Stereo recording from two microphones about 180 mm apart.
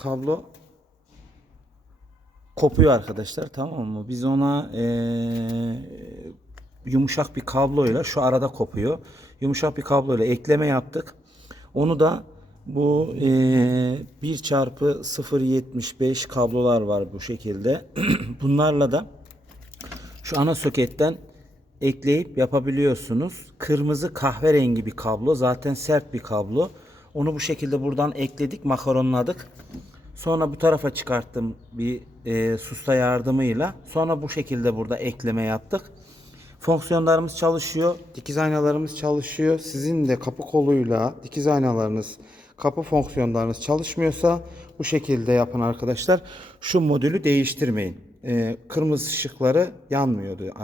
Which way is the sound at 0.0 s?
10° right (ahead or behind).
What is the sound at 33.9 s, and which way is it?
A man's voice, 15° right (ahead or behind).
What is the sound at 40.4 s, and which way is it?
Speech, 25° right (ahead or behind).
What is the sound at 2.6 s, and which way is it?
Speech, 20° right (ahead or behind).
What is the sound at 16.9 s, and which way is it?
A man's voice, 25° right (ahead or behind).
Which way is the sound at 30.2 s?
15° right (ahead or behind).